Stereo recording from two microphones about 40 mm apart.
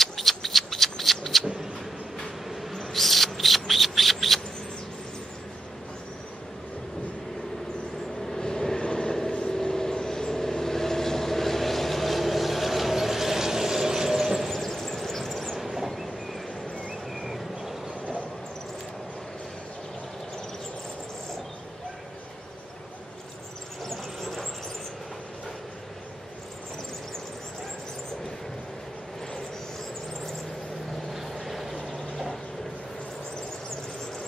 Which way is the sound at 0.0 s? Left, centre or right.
Centre.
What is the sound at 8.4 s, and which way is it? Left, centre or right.
Vehicle, centre.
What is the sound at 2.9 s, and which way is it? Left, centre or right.
Bird, centre.